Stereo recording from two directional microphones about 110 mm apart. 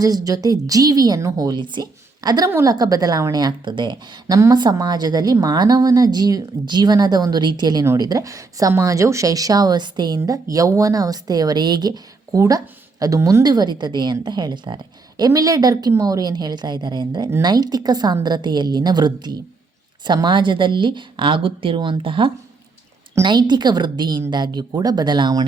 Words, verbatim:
ಜೊತೆ ಜೀವಿಯನ್ನು ಹೋಲಿಸಿ ಅದರ ಮೂಲಕ ಬದಲಾವಣೆ ಆಗ್ತದೆ. ನಮ್ಮ ಸಮಾಜದಲ್ಲಿ ಮಾನವನ ಜೀ ಜೀವನದ ಒಂದು ರೀತಿಯಲ್ಲಿ ನೋಡಿದರೆ ಸಮಾಜವು ಶೈಶವಾವಸ್ಥೆಯಿಂದ ಯೌವನ ಅವಸ್ಥೆಯವರೆಗೆ ಕೂಡ ಅದು ಮುಂದುವರಿತದೆ ಅಂತ ಹೇಳ್ತಾರೆ. ಎಮಿಲೆ ಡರ್ಕಿಮ್ ಅವರು ಏನು ಹೇಳ್ತಾ ಇದ್ದಾರೆ ಅಂದರೆ, ನೈತಿಕ ಸಾಂದ್ರತೆಯಲ್ಲಿನ ವೃದ್ಧಿ, ಸಮಾಜದಲ್ಲಿ ಆಗುತ್ತಿರುವಂತಹ ನೈತಿಕ ವೃದ್ಧಿಯಿಂದಾಗಿ ಕೂಡ ಬದಲಾವಣೆ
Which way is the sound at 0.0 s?
35° right (ahead or behind).